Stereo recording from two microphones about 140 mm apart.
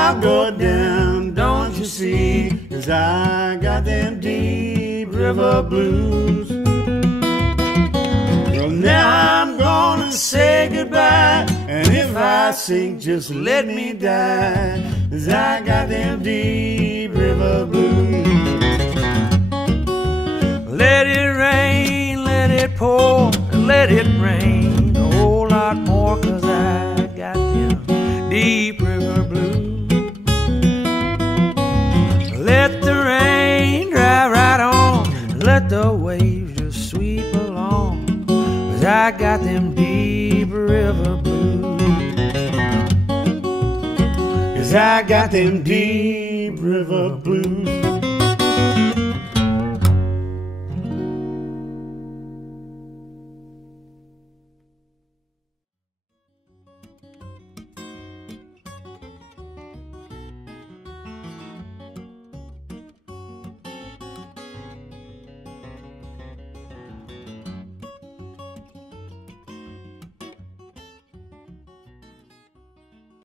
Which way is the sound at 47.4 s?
Centre (ahead or behind).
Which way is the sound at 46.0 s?
75° right (ahead or behind).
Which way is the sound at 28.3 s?
Centre (ahead or behind).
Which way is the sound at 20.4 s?
Centre (ahead or behind).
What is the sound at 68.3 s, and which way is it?
Music, centre (ahead or behind).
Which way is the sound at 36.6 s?
Centre (ahead or behind).